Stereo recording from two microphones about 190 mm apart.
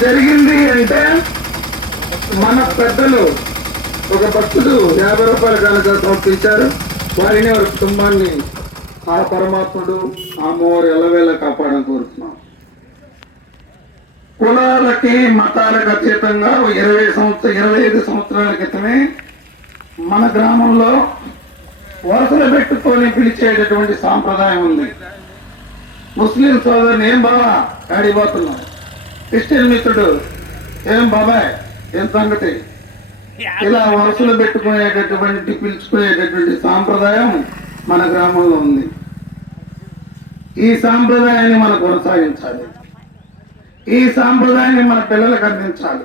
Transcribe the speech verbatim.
జరిగింది అంటే మన పెద్దలు ఒక భక్తుడు యాభై రూపాయల కనుక సమర్పించారు. వారిని వారి కుటుంబాన్ని ఆ పరమాత్ముడు ఆ మూవరు ఎల్లవేళ కాపాడని కోరుతున్నాం. కులాలకి మతాలకు అతీతంగా ఇరవై సంవత్సరం ఇరవై ఐదు సంవత్సరాల క్రితమే మన గ్రామంలో వరుసలు పెట్టుకొని పిలిచేటటువంటి సాంప్రదాయం ఉంది. ముస్లిం సోదరుని ఏం బాబా కాడిపోతున్నాం, క్రిస్టియన్ మిత్రుడు ఏం బాబాయ్ ఏం సంగతి, ఇలా వరుసలు పెట్టుకునేటటువంటి పిలుచుకునేటటువంటి సాంప్రదాయం మన గ్రామంలో ఉంది. ఈ సాంప్రదాయాన్ని మనం కొనసాగించాలి. ఈ సాంప్రదాయాన్ని మన పిల్లలకు అందించాలి.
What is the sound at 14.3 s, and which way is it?
A man's voice, 80° left.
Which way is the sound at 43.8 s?
60° left (ahead or behind).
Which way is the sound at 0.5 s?
60° left (ahead or behind).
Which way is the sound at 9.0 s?
70° left (ahead or behind).